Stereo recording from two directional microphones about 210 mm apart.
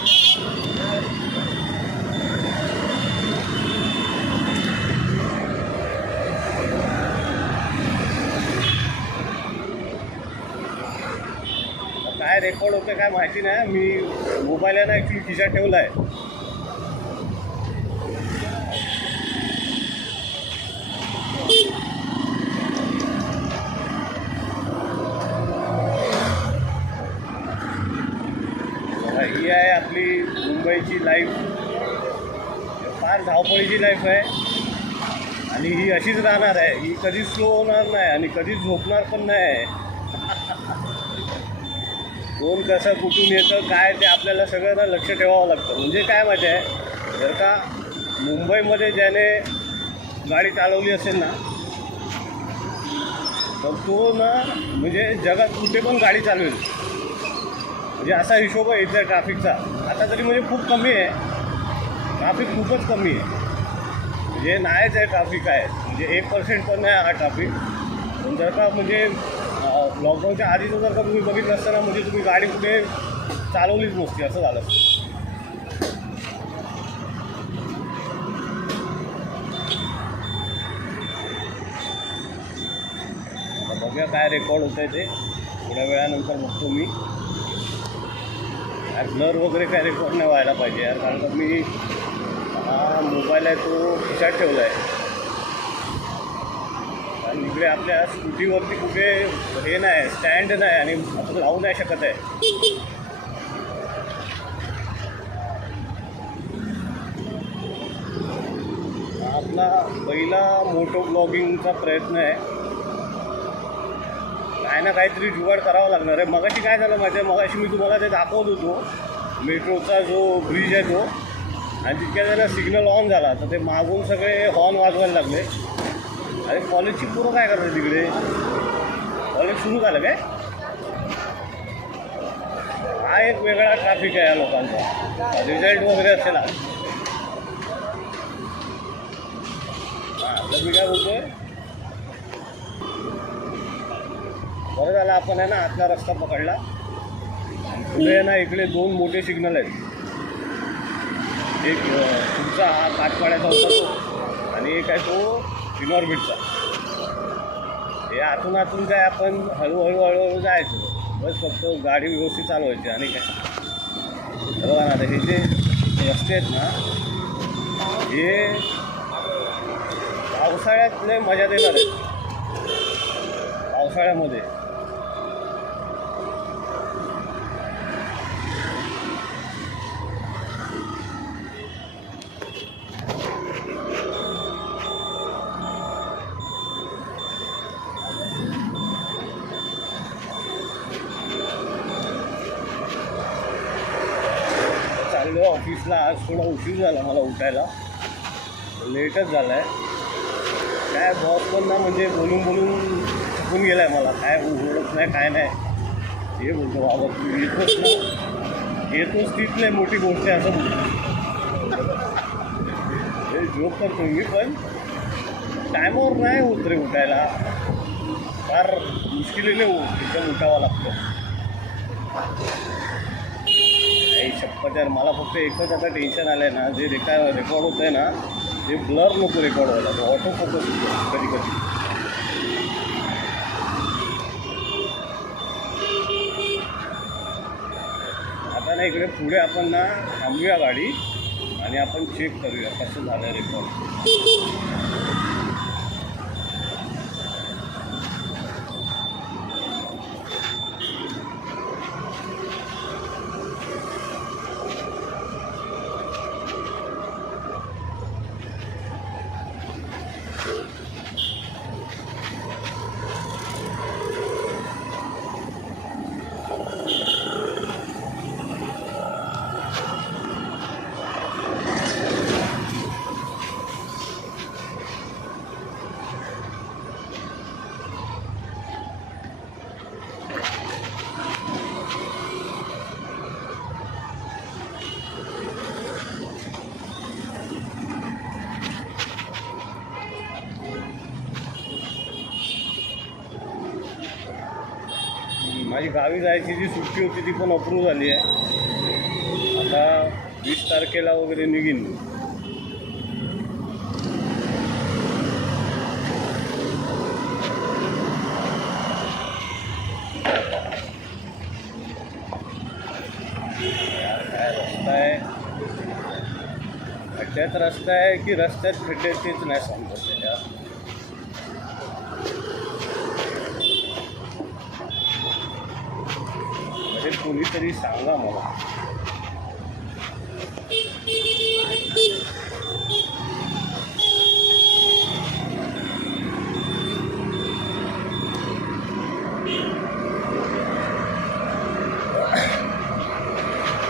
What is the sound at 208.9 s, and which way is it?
Speech, 55° left (ahead or behind).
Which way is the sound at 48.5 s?
55° left (ahead or behind).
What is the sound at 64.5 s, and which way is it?
A man's voice, 55° left (ahead or behind).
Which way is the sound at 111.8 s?
55° left (ahead or behind).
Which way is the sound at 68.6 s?
55° left (ahead or behind).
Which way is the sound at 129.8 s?
55° left (ahead or behind).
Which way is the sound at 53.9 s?
65° left (ahead or behind).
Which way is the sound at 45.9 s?
55° left (ahead or behind).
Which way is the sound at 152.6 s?
50° left (ahead or behind).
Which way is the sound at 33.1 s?
50° left (ahead or behind).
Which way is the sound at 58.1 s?
60° left (ahead or behind).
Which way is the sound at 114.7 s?
60° left (ahead or behind).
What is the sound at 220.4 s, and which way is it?
Speech, 50° left (ahead or behind).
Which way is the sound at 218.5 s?
55° left (ahead or behind).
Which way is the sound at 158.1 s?
55° left (ahead or behind).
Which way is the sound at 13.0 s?
55° left (ahead or behind).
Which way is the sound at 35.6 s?
55° left (ahead or behind).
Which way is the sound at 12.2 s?
55° left (ahead or behind).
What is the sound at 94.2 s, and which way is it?
Speech, 55° left (ahead or behind).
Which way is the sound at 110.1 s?
60° left (ahead or behind).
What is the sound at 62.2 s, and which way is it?
A man's voice, 55° left (ahead or behind).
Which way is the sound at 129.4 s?
55° left (ahead or behind).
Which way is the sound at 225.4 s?
55° left (ahead or behind).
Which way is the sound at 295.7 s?
55° left (ahead or behind).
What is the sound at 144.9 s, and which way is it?
Speech, 55° left (ahead or behind).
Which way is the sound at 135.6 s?
55° left (ahead or behind).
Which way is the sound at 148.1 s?
55° left (ahead or behind).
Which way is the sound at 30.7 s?
55° left (ahead or behind).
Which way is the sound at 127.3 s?
55° left (ahead or behind).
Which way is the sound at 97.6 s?
55° left (ahead or behind).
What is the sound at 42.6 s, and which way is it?
Speech, 65° left (ahead or behind).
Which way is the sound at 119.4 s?
55° left (ahead or behind).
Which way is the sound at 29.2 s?
55° left (ahead or behind).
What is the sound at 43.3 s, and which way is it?
Speech, 55° left (ahead or behind).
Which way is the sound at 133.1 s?
55° left (ahead or behind).